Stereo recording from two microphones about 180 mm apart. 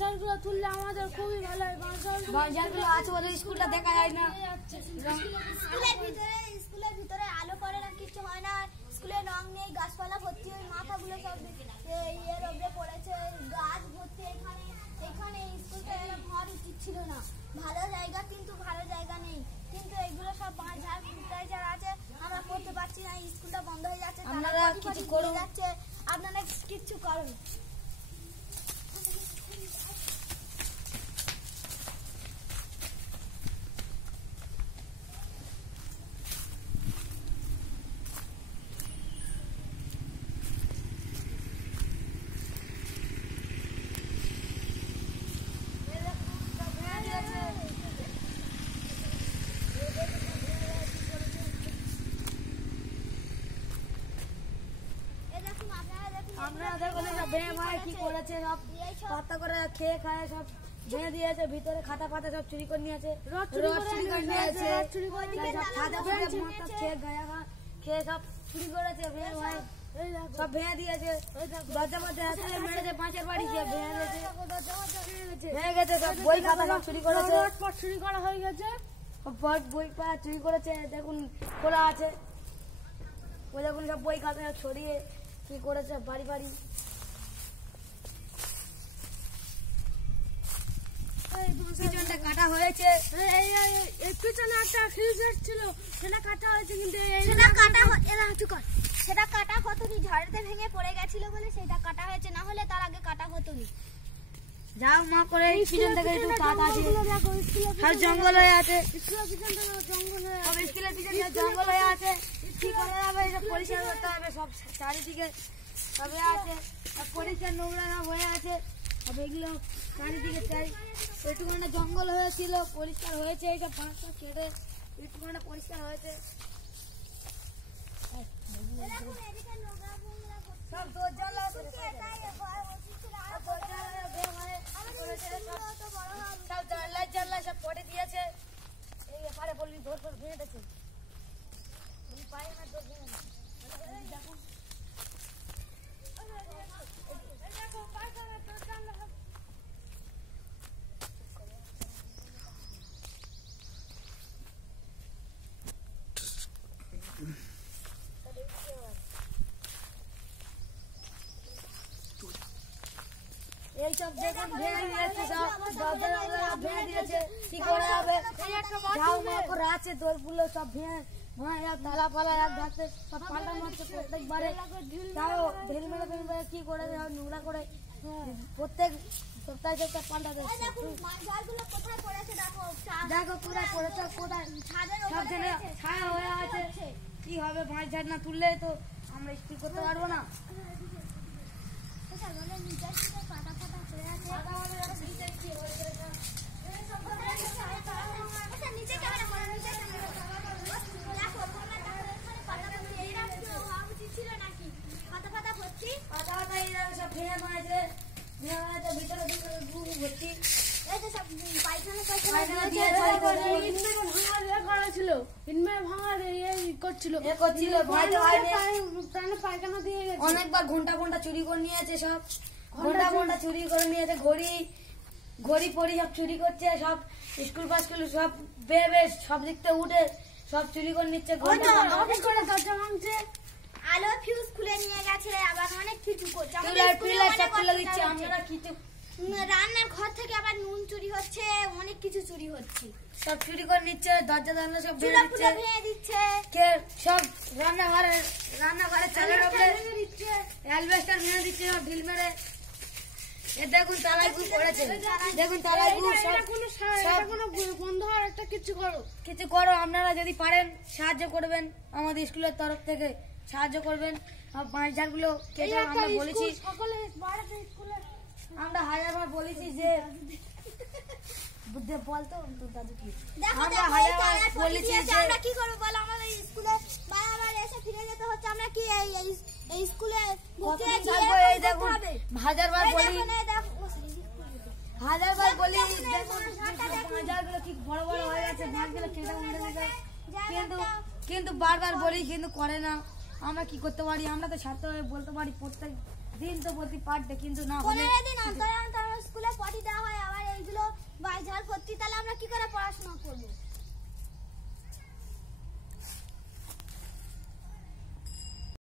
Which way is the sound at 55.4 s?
Centre (ahead or behind).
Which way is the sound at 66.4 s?
5° left (ahead or behind).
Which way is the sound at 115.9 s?
25° left (ahead or behind).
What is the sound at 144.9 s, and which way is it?
Walk, centre (ahead or behind).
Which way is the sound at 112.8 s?
15° left (ahead or behind).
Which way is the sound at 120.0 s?
40° left (ahead or behind).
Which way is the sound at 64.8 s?
10° right (ahead or behind).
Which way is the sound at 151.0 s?
Centre (ahead or behind).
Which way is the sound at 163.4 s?
10° left (ahead or behind).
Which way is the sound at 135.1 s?
Centre (ahead or behind).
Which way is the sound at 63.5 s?
25° left (ahead or behind).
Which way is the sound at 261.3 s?
10° left (ahead or behind).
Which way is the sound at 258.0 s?
30° right (ahead or behind).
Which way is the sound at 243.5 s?
90° left.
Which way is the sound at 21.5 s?
15° right (ahead or behind).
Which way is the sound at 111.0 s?
15° left (ahead or behind).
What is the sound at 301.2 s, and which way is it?
A child's voice, centre (ahead or behind).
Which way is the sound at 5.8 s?
35° left (ahead or behind).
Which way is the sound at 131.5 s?
15° right (ahead or behind).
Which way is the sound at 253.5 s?
60° right (ahead or behind).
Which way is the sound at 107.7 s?
85° left.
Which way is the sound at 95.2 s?
75° left (ahead or behind).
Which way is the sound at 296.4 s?
5° right (ahead or behind).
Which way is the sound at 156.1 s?
Centre (ahead or behind).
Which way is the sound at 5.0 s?
45° left (ahead or behind).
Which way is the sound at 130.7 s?
15° left (ahead or behind).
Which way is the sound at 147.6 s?
10° right (ahead or behind).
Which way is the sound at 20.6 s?
Centre (ahead or behind).